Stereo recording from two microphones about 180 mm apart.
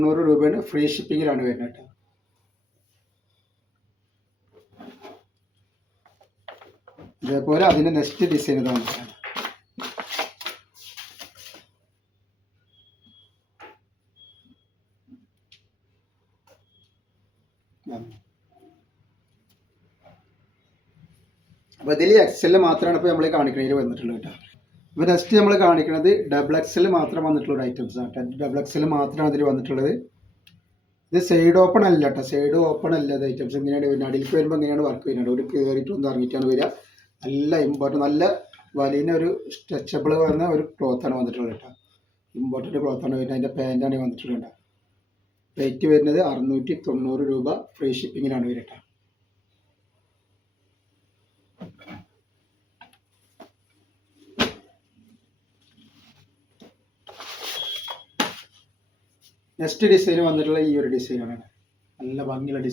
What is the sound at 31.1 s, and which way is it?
Speech, 15° right (ahead or behind).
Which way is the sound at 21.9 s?
15° right (ahead or behind).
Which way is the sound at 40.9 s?
20° right (ahead or behind).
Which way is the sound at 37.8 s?
15° right (ahead or behind).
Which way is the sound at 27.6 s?
10° right (ahead or behind).